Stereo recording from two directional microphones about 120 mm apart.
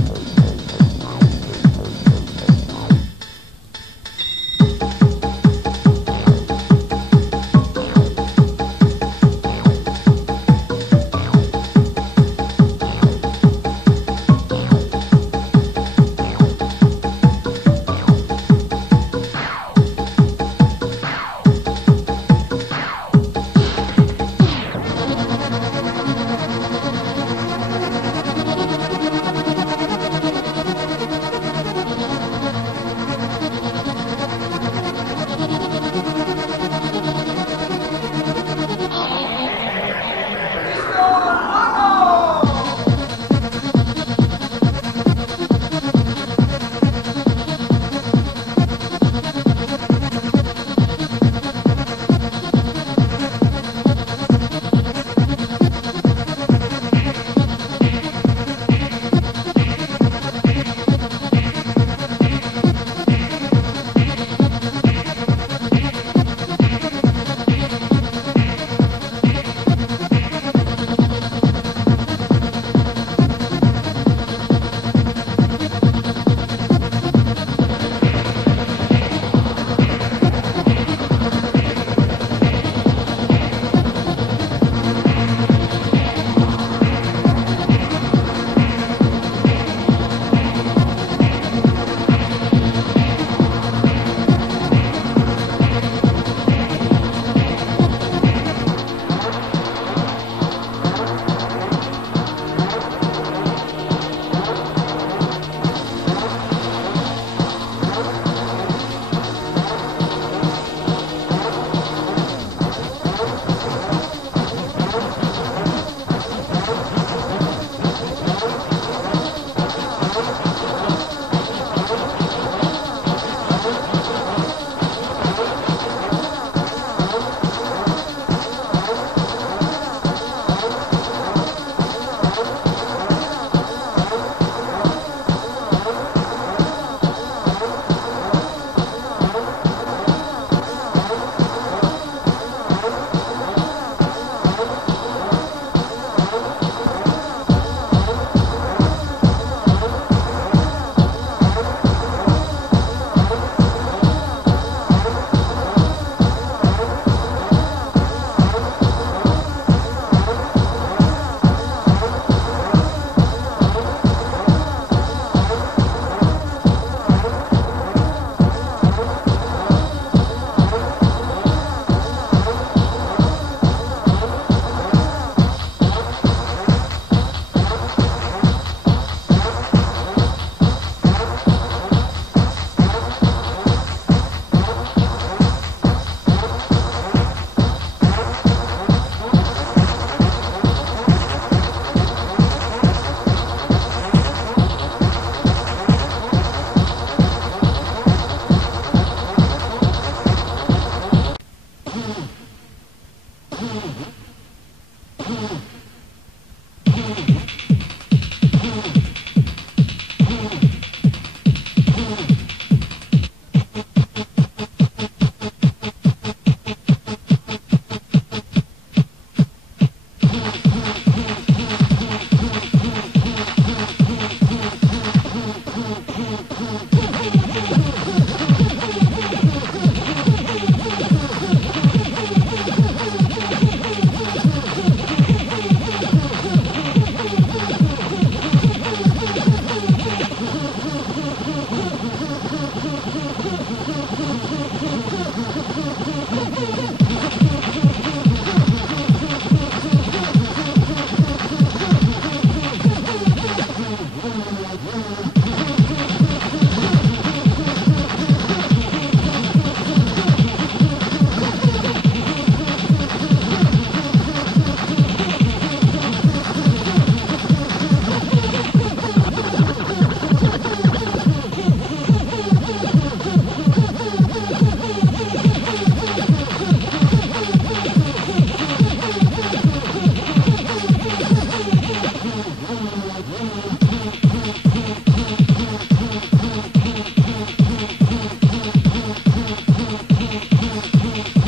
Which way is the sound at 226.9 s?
45° left (ahead or behind).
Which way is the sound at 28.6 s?
30° left (ahead or behind).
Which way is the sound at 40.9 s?
30° left (ahead or behind).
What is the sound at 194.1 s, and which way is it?
Music, 20° left (ahead or behind).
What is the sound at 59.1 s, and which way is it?
Music, 30° left (ahead or behind).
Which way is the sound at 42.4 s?
30° left (ahead or behind).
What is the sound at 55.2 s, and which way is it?
Music, 30° left (ahead or behind).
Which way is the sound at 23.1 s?
30° left (ahead or behind).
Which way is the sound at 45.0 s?
30° left (ahead or behind).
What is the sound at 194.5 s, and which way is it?
Music, 30° left (ahead or behind).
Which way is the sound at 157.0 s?
30° left (ahead or behind).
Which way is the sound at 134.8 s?
35° left (ahead or behind).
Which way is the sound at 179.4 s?
25° left (ahead or behind).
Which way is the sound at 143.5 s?
30° left (ahead or behind).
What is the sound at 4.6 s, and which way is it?
Music, 30° left (ahead or behind).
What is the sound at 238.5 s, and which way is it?
Music, 50° left (ahead or behind).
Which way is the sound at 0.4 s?
30° left (ahead or behind).